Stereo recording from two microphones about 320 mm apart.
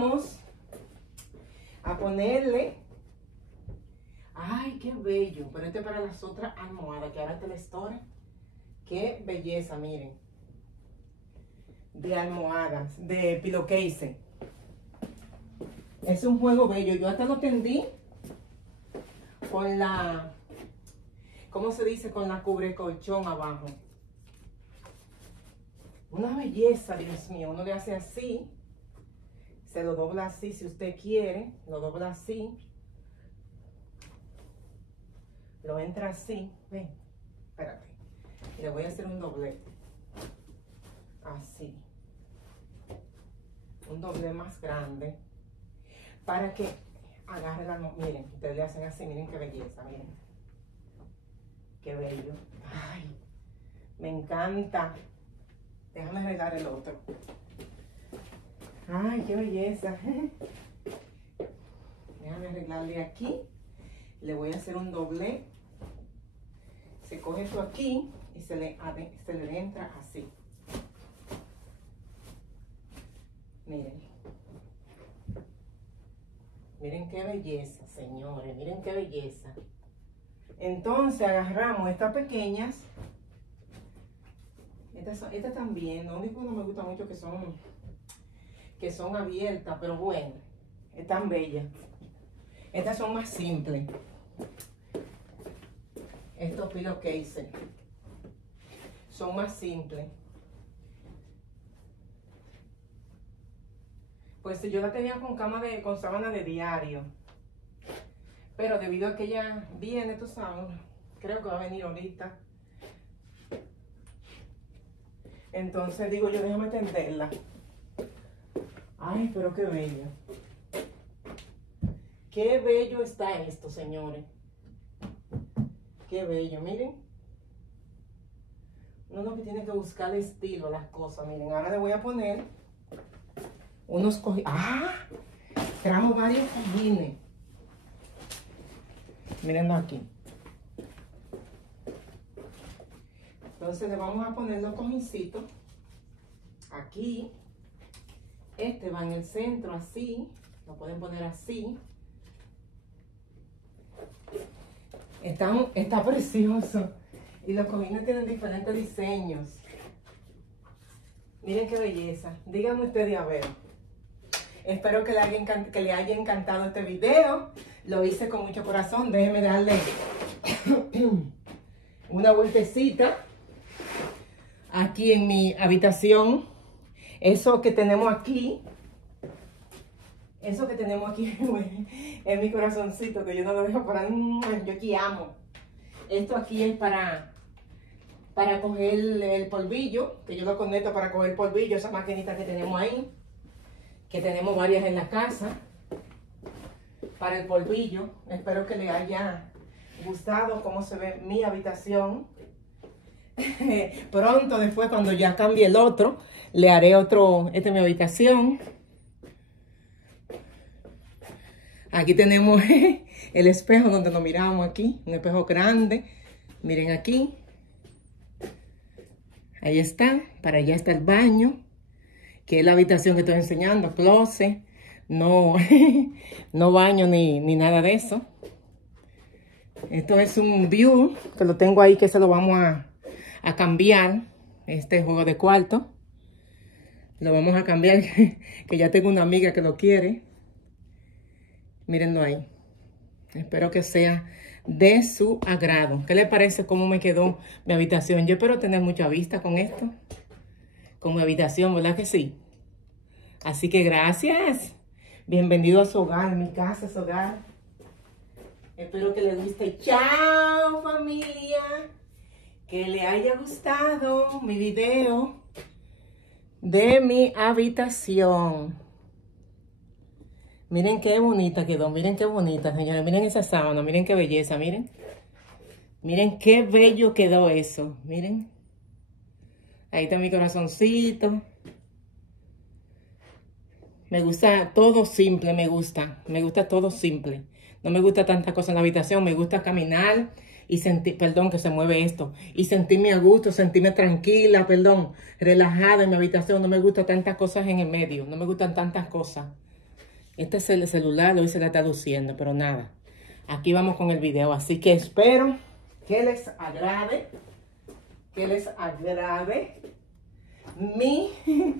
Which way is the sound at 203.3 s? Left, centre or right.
Centre.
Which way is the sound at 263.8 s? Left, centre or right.
Left.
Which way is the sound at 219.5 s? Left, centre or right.
Left.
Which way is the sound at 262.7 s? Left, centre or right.
Left.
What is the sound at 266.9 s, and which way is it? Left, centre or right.
Speech, centre.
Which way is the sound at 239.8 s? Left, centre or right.
Left.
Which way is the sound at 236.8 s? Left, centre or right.
Left.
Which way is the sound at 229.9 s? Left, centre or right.
Left.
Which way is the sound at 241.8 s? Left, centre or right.
Left.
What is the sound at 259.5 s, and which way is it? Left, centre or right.
A woman's voice, centre.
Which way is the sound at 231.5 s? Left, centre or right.
Centre.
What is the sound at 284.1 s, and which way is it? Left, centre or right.
Speech, left.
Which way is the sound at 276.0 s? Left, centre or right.
Left.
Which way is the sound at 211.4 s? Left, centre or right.
Left.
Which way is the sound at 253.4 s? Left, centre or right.
Centre.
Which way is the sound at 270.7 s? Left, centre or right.
Centre.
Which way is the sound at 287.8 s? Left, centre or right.
Left.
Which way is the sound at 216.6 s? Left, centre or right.
Left.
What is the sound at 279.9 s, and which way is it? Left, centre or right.
Speech, left.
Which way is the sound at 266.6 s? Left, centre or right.
Centre.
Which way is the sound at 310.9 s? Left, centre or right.
Centre.